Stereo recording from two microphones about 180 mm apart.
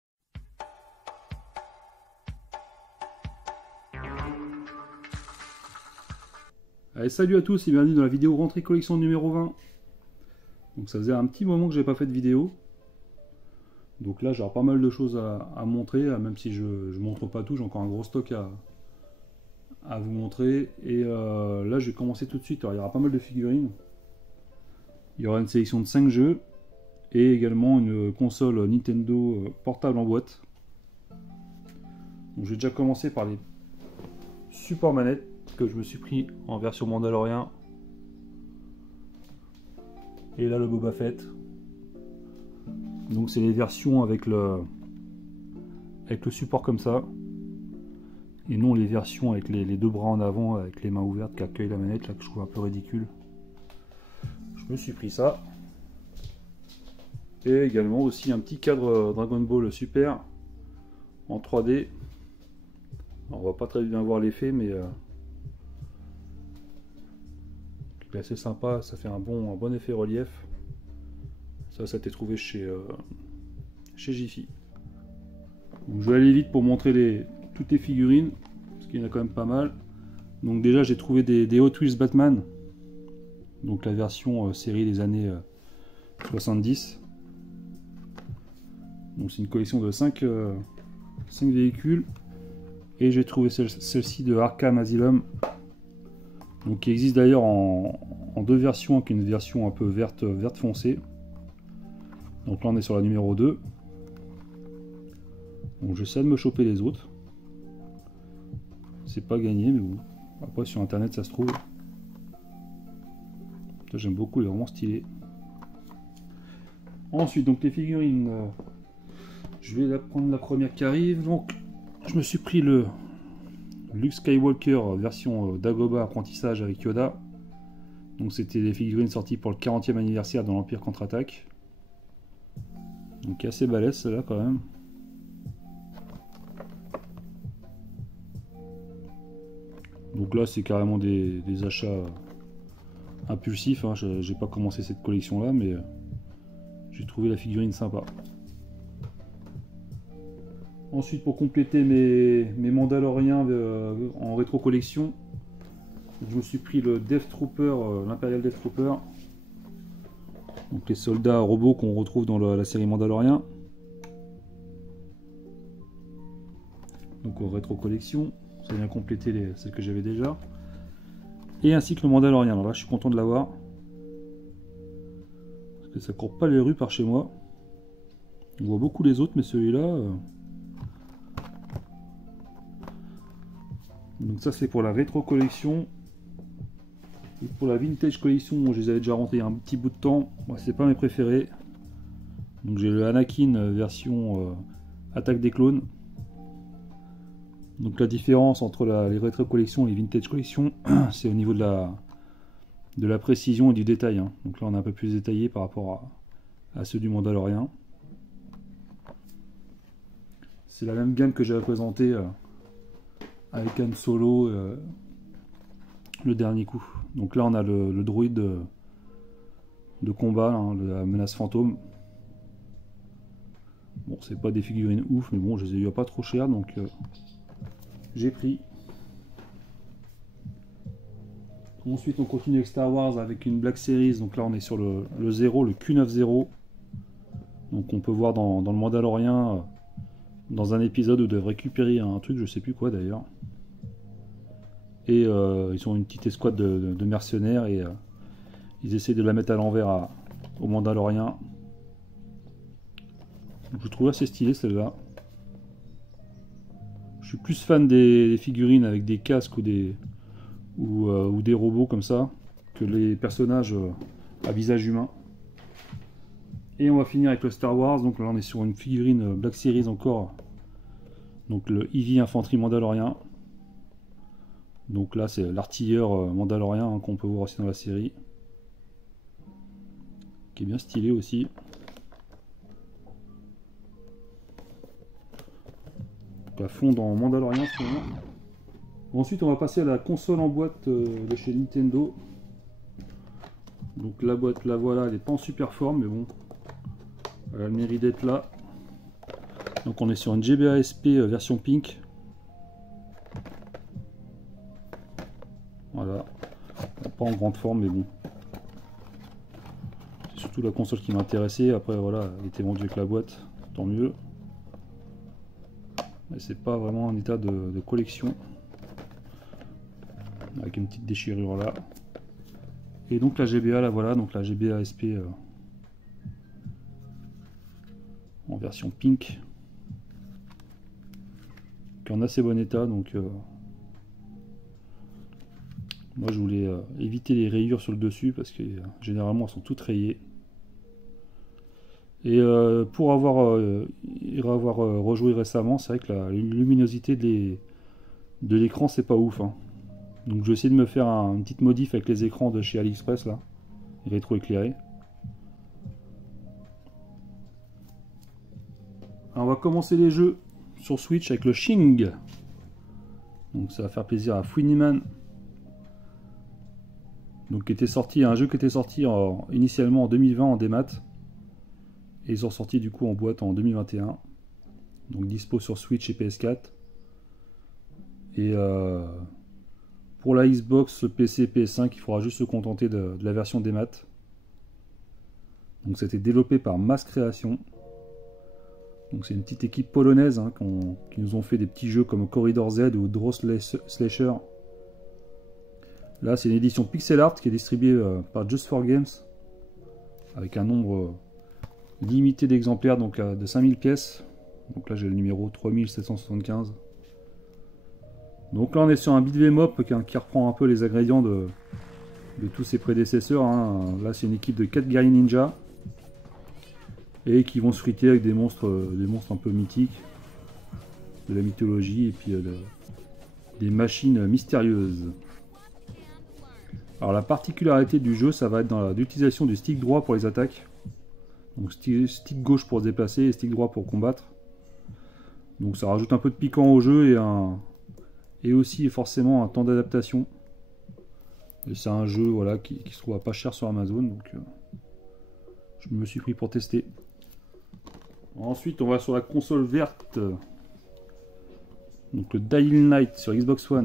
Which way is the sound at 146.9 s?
Centre (ahead or behind).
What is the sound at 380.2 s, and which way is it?
Speech, 15° right (ahead or behind).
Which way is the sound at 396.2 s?
10° right (ahead or behind).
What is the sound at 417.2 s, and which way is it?
Speech, 10° right (ahead or behind).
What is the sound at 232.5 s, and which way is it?
Speech, 15° right (ahead or behind).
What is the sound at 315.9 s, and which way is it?
Speech, centre (ahead or behind).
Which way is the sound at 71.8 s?
Centre (ahead or behind).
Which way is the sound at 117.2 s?
5° left (ahead or behind).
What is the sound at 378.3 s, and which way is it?
Speech, 15° right (ahead or behind).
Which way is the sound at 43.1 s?
20° left (ahead or behind).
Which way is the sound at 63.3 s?
5° left (ahead or behind).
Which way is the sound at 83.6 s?
Centre (ahead or behind).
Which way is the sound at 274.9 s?
Centre (ahead or behind).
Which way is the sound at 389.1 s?
10° right (ahead or behind).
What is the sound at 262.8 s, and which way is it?
Speech, 10° left (ahead or behind).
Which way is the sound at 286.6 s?
5° left (ahead or behind).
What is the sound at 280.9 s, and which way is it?
Speech, centre (ahead or behind).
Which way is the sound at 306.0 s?
Centre (ahead or behind).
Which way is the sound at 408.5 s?
10° right (ahead or behind).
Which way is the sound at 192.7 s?
Centre (ahead or behind).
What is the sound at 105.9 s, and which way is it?
Speech, 5° left (ahead or behind).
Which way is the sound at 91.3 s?
10° left (ahead or behind).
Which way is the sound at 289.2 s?
15° right (ahead or behind).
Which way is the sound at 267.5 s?
10° left (ahead or behind).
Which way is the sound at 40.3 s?
15° left (ahead or behind).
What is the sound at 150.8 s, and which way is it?
Speech, 15° right (ahead or behind).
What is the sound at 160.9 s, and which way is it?
Speech, 5° right (ahead or behind).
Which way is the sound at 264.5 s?
5° right (ahead or behind).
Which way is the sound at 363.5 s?
5° right (ahead or behind).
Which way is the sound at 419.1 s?
Centre (ahead or behind).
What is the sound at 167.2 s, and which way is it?
Speech, 5° right (ahead or behind).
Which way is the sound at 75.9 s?
10° right (ahead or behind).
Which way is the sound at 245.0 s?
Centre (ahead or behind).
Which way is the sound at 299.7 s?
Centre (ahead or behind).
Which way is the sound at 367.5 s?
10° right (ahead or behind).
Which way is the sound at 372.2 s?
10° right (ahead or behind).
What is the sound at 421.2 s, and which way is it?
Speech, 10° right (ahead or behind).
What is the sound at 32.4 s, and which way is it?
Speech, 5° right (ahead or behind).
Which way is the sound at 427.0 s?
5° right (ahead or behind).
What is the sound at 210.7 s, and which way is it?
Speech, 10° left (ahead or behind).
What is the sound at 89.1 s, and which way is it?
Speech, 10° left (ahead or behind).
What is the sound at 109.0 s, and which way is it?
Speech, 5° left (ahead or behind).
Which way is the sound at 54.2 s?
10° left (ahead or behind).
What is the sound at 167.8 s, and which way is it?
Speech, 15° left (ahead or behind).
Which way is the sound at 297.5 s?
10° right (ahead or behind).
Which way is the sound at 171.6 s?
5° right (ahead or behind).